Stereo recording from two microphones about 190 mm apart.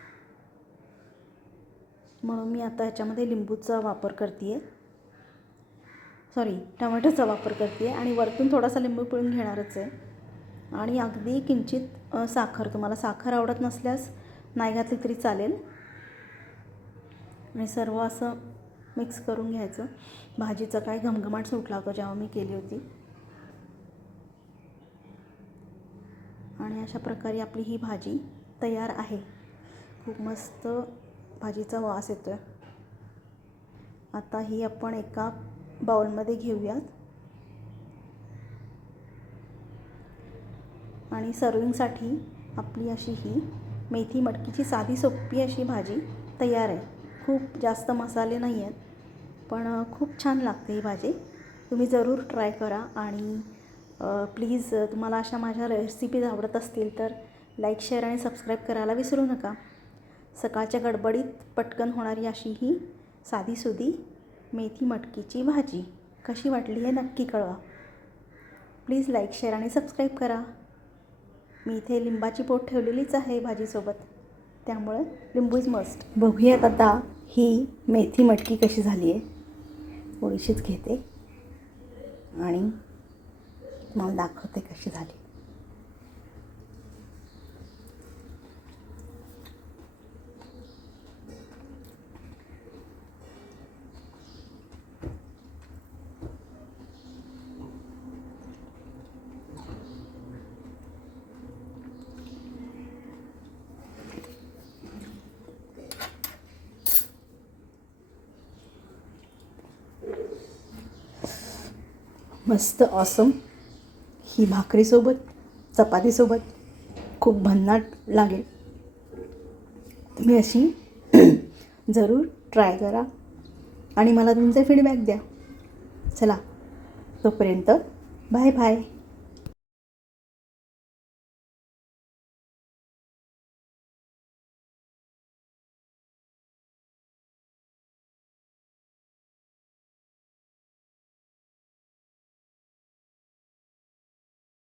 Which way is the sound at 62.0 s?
10° left (ahead or behind).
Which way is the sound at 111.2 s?
15° right (ahead or behind).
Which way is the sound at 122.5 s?
15° right (ahead or behind).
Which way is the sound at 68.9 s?
10° left (ahead or behind).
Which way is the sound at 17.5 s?
10° left (ahead or behind).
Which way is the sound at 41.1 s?
10° left (ahead or behind).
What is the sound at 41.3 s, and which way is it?
A woman's voice, 10° left (ahead or behind).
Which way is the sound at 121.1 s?
15° right (ahead or behind).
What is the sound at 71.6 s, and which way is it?
A woman's voice, 10° left (ahead or behind).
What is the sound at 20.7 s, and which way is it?
A woman's voice, 10° left (ahead or behind).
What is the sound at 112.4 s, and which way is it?
A woman's voice, 15° right (ahead or behind).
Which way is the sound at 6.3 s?
5° left (ahead or behind).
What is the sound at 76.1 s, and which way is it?
A woman's voice, 10° right (ahead or behind).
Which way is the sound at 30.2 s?
15° left (ahead or behind).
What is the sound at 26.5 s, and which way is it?
A woman's voice, 10° left (ahead or behind).